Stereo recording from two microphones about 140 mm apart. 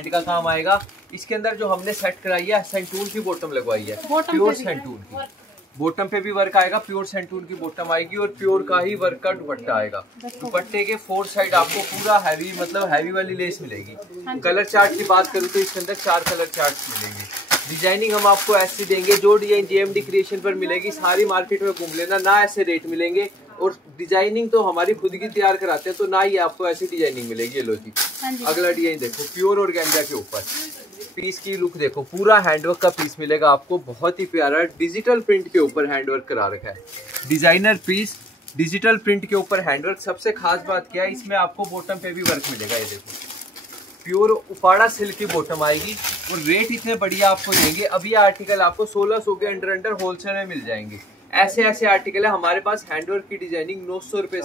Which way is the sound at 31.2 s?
20° left (ahead or behind).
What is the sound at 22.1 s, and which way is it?
Speech, 5° left (ahead or behind).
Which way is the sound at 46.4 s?
50° left (ahead or behind).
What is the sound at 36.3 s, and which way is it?
Speech, 25° left (ahead or behind).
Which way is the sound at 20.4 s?
10° left (ahead or behind).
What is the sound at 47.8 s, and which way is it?
Speech, 35° left (ahead or behind).